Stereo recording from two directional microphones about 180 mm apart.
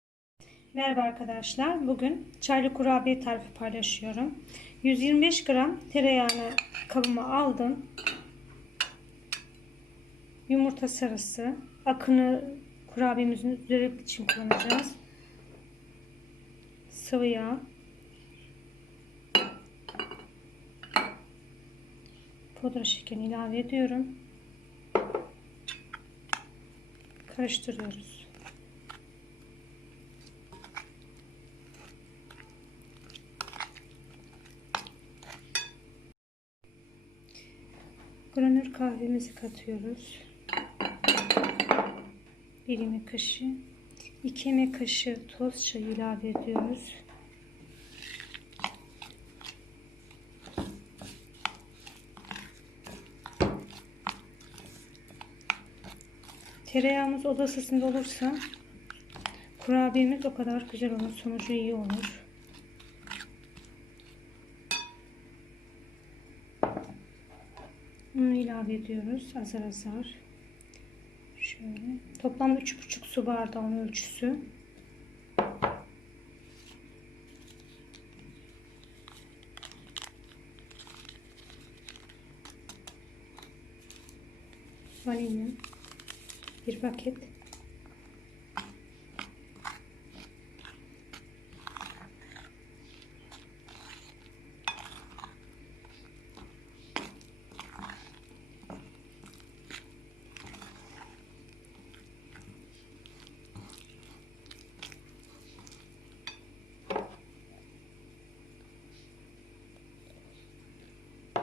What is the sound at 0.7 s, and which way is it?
A woman's voice, 5° left (ahead or behind).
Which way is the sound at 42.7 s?
10° left (ahead or behind).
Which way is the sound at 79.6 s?
10° left (ahead or behind).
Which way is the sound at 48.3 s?
Centre (ahead or behind).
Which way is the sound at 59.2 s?
5° right (ahead or behind).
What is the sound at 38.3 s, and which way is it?
Speech, 5° left (ahead or behind).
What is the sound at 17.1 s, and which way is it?
A woman's voice, 5° left (ahead or behind).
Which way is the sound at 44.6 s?
5° left (ahead or behind).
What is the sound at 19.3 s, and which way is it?
Clink, 30° left (ahead or behind).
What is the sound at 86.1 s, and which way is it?
Crumpling, 10° left (ahead or behind).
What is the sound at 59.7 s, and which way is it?
A woman's voice, 5° left (ahead or behind).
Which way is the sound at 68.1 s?
5° left (ahead or behind).